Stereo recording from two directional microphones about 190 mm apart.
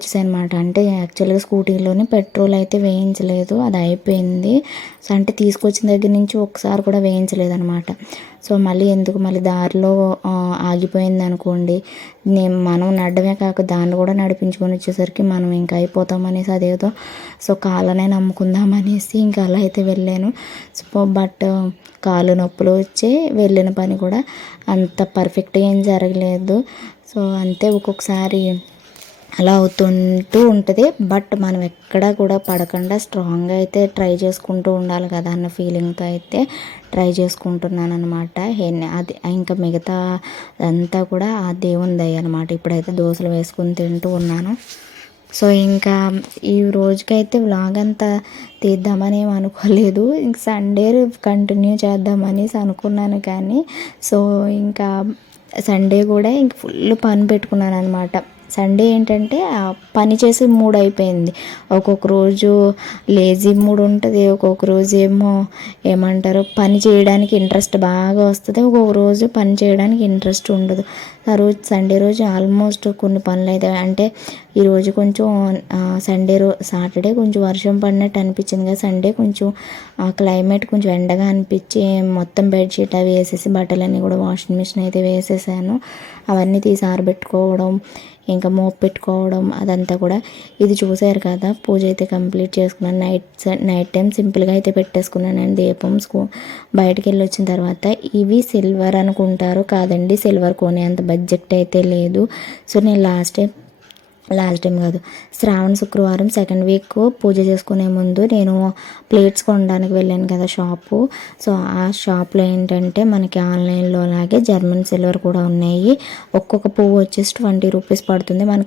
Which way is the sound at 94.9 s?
20° left (ahead or behind).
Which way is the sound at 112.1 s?
30° left (ahead or behind).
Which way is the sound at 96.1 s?
15° left (ahead or behind).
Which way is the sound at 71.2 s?
25° left (ahead or behind).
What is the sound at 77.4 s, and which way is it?
Speech, 20° left (ahead or behind).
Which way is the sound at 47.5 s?
20° left (ahead or behind).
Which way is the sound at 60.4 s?
15° left (ahead or behind).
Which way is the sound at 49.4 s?
30° left (ahead or behind).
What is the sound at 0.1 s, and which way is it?
Speech, 15° left (ahead or behind).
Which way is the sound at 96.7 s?
30° left (ahead or behind).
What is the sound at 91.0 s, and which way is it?
Speech, 30° left (ahead or behind).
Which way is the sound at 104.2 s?
25° left (ahead or behind).